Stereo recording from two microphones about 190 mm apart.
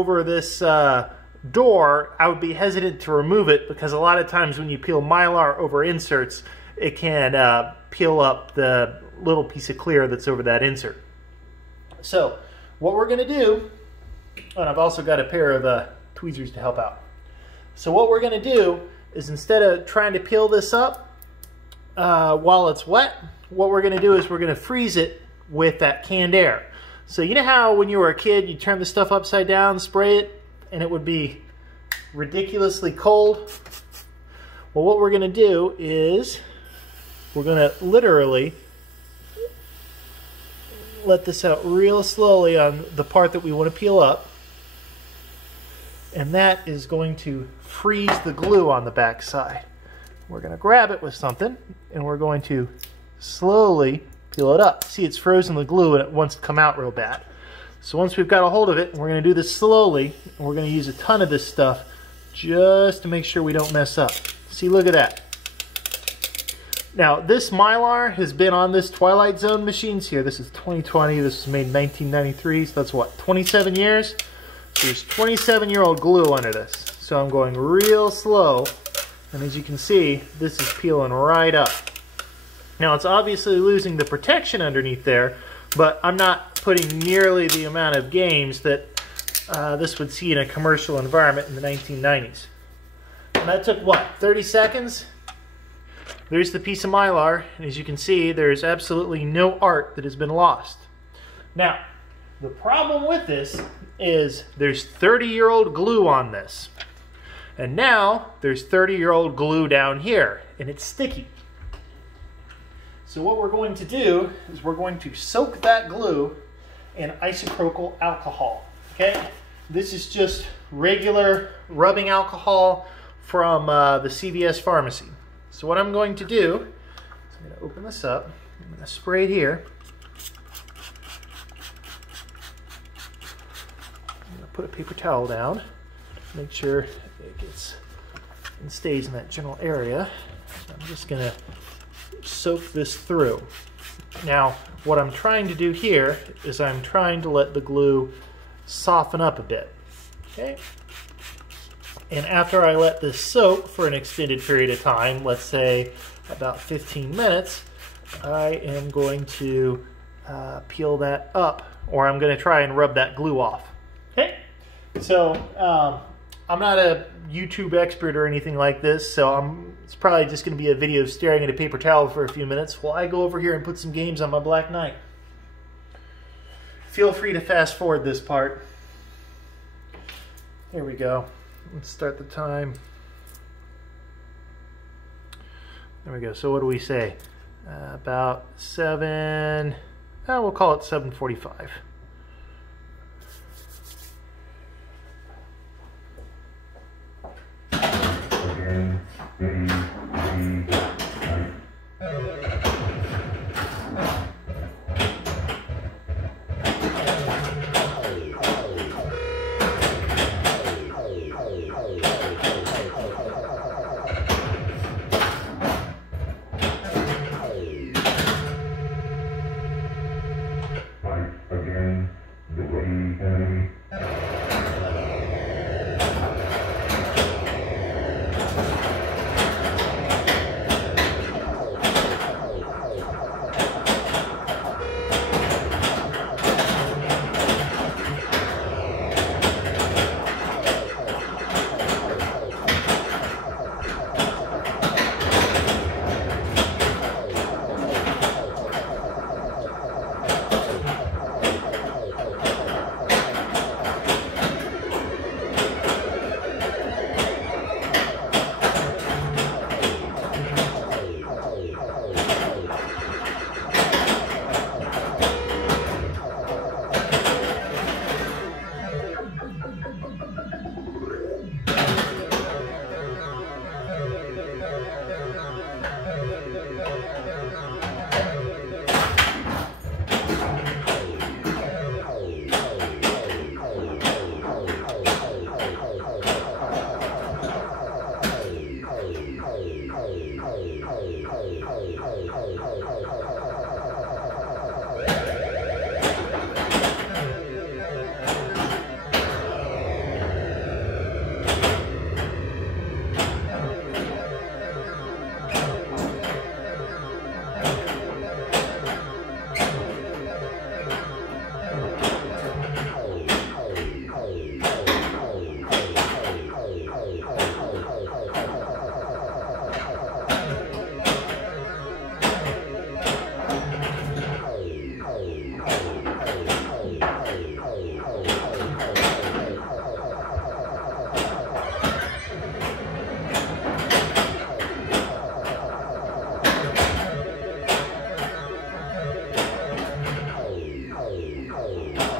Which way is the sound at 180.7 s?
20° right (ahead or behind).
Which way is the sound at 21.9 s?
30° right (ahead or behind).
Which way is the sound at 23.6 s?
15° right (ahead or behind).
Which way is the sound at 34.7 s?
20° right (ahead or behind).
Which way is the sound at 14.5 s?
30° right (ahead or behind).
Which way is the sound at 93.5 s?
25° right (ahead or behind).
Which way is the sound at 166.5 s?
30° right (ahead or behind).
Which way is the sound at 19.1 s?
15° right (ahead or behind).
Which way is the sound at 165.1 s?
40° right (ahead or behind).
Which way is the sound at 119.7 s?
45° right (ahead or behind).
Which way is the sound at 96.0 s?
Centre (ahead or behind).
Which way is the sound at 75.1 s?
15° left (ahead or behind).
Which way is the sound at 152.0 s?
35° right (ahead or behind).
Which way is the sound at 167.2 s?
10° right (ahead or behind).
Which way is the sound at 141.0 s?
35° right (ahead or behind).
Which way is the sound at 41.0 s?
45° right (ahead or behind).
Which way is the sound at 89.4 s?
5° right (ahead or behind).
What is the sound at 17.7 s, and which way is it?
Speech, 35° right (ahead or behind).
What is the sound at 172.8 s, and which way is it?
Speech, 10° right (ahead or behind).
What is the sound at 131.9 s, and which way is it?
Rub, 5° right (ahead or behind).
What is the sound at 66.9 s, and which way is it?
Speech, 20° left (ahead or behind).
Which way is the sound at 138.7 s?
15° right (ahead or behind).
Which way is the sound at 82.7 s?
15° left (ahead or behind).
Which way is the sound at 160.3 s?
15° right (ahead or behind).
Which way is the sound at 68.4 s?
25° left (ahead or behind).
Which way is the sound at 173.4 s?
20° right (ahead or behind).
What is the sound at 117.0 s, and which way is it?
Speech, 30° right (ahead or behind).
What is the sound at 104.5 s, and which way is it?
Speech, 5° right (ahead or behind).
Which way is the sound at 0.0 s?
15° right (ahead or behind).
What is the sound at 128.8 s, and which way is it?
Speech, 15° left (ahead or behind).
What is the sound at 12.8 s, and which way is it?
Speech, 25° right (ahead or behind).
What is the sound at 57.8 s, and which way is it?
Speech, 5° left (ahead or behind).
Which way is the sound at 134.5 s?
15° right (ahead or behind).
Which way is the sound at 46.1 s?
40° right (ahead or behind).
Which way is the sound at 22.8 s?
25° right (ahead or behind).